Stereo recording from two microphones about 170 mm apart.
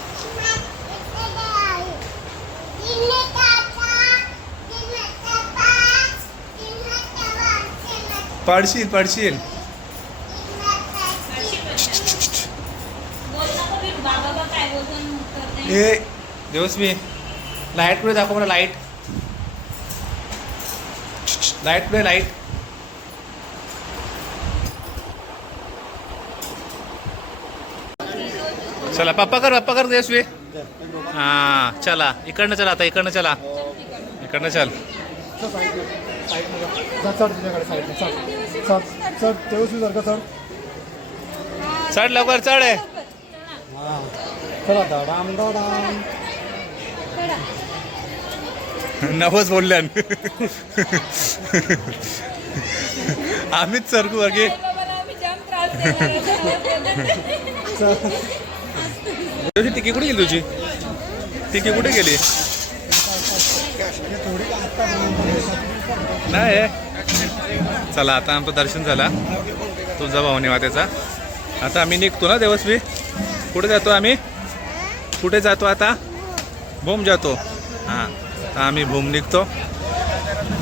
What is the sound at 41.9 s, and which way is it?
A man's voice, centre (ahead or behind).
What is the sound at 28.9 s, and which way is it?
A man's voice, 5° right (ahead or behind).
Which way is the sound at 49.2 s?
5° right (ahead or behind).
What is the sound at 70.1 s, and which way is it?
A man's voice, centre (ahead or behind).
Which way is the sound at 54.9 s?
45° right (ahead or behind).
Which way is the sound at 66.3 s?
5° right (ahead or behind).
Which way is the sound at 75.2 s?
Centre (ahead or behind).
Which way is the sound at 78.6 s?
Centre (ahead or behind).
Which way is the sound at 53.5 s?
5° right (ahead or behind).